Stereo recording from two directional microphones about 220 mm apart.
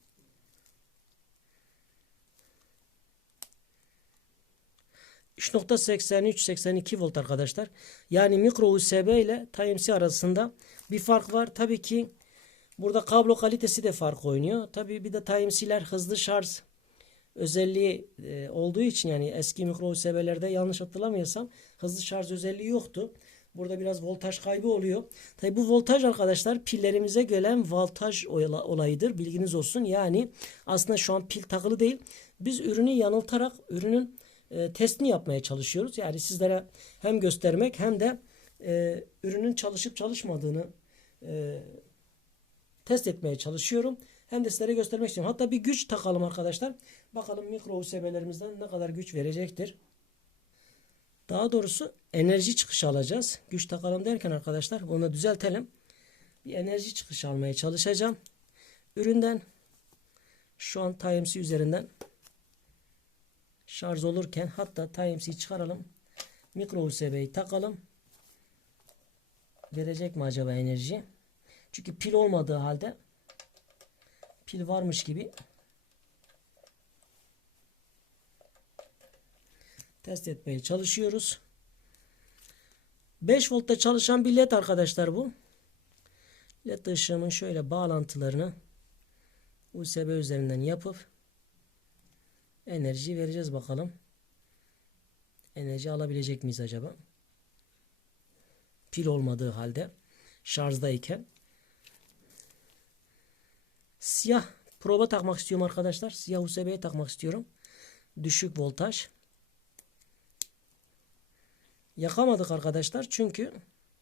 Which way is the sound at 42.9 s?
20° left (ahead or behind).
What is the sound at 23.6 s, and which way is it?
Speech, 35° left (ahead or behind).